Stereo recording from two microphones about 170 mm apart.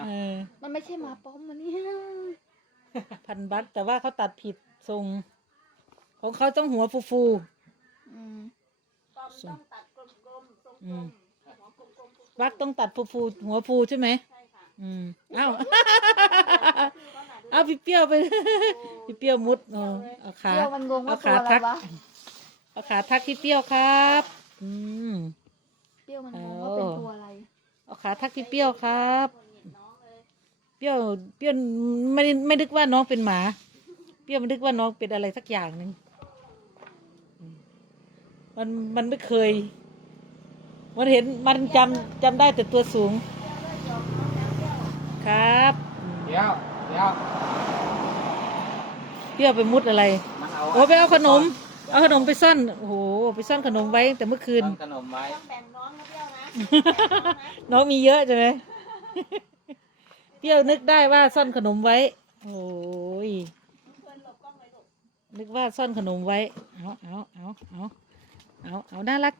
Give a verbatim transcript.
เออมันไม่ใช่หมาป้อมมันนี่พันบัตแต่ว่าเขาตัดผิดทรงของเขาต้องหัวฟูฟูอืมป้อมต้องตัดกลมๆทรงกลมหัวกลมๆบัตต้องตัดฟูฟูหัวฟูใช่ไหมใช่ค่ะอืมเอ้าเอาพี่เปี้ยวไปพี่เปี้ยวมุดเอาขาเอาขาทักเอาขาทักพี่เปี้ยวครับอืมเปี้ยวมันงงว่าเป็นตัวอะไรเอาขาทักพี่เปี้ยวครับเปี้ยวเปี้ยวไม่ไม่นึกว่าน้องเป็นหมาเปี้ยวมันนึกว่าน้องเป็นอะไรสักอย่างหนึ่งมันมันไม่เคยมันเห็นมันจำจำได้แต่ตัวสูงครับเดี๋ยวเดี๋ยวเปี้ยวไปมุดอะไรโอ้ไปเอาขนมเอาขนมไปซ่อนโอ้โหไปซ่อนขนมไว้แต่เมื่อคืนขนมไว้แบ่งน้องนะเปี้ยวนะน้องมีเยอะใช่ไหมเปี้ยวนึกได้ว่าซ่อนขนมไว้โอ้ยนึกว่าซ่อนขนมไว้เอาเอาเอาเอาเอาเอาน่ารัก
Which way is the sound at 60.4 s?
60° right (ahead or behind).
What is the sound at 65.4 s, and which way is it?
A woman's voice, 40° right (ahead or behind).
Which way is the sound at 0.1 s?
55° right (ahead or behind).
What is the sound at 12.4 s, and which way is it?
A woman's voice, 50° right (ahead or behind).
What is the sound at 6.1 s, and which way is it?
Speech, 60° right (ahead or behind).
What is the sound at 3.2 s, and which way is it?
A woman's voice, 50° right (ahead or behind).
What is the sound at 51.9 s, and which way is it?
A woman's voice, 70° right (ahead or behind).